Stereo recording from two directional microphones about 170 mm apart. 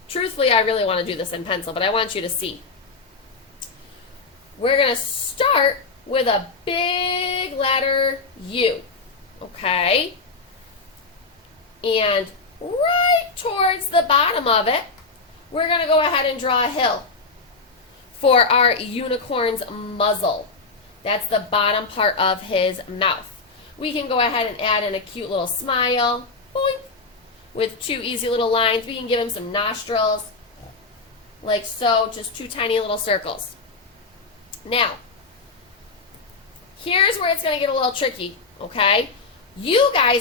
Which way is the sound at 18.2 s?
35° left (ahead or behind).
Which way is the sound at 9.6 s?
35° left (ahead or behind).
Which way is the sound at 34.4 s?
35° left (ahead or behind).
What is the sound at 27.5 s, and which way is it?
A woman's voice, 30° left (ahead or behind).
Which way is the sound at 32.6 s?
35° left (ahead or behind).